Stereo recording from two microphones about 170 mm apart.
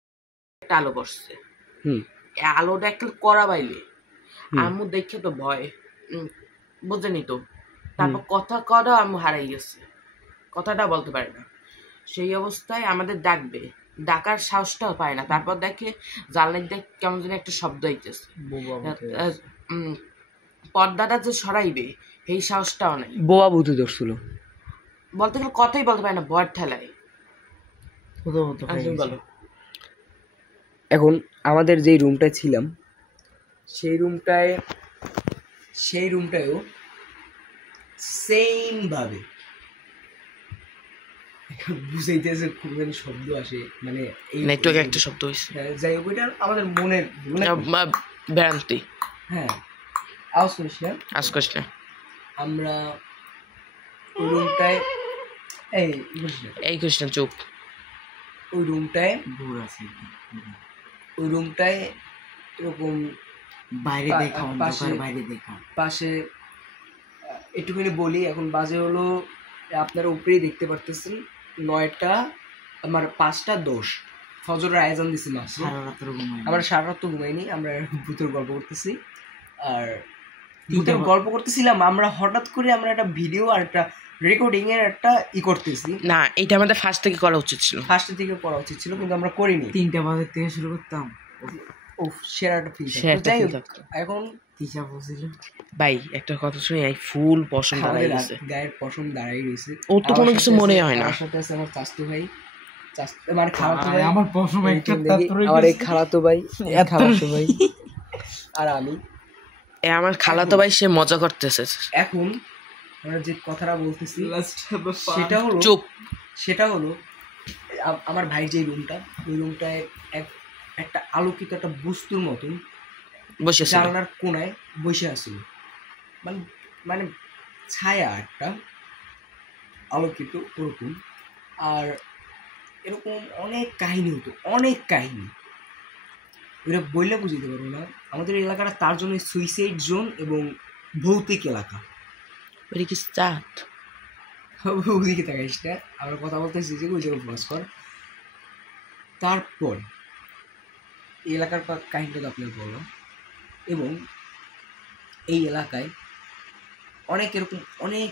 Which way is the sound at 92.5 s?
50° right (ahead or behind).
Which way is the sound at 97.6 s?
50° right (ahead or behind).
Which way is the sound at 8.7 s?
10° right (ahead or behind).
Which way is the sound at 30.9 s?
5° right (ahead or behind).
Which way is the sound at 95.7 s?
45° right (ahead or behind).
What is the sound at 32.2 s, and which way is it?
Speech, 10° left (ahead or behind).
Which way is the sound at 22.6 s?
15° right (ahead or behind).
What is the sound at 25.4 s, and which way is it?
Speech, 20° right (ahead or behind).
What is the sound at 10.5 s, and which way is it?
A woman's voice, 10° right (ahead or behind).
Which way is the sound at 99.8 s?
50° right (ahead or behind).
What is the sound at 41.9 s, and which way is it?
Speech, 40° right (ahead or behind).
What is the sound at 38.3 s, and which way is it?
Speech, 40° right (ahead or behind).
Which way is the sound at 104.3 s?
10° right (ahead or behind).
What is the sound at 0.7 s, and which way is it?
A woman's voice, 25° right (ahead or behind).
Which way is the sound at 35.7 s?
15° right (ahead or behind).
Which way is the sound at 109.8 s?
15° right (ahead or behind).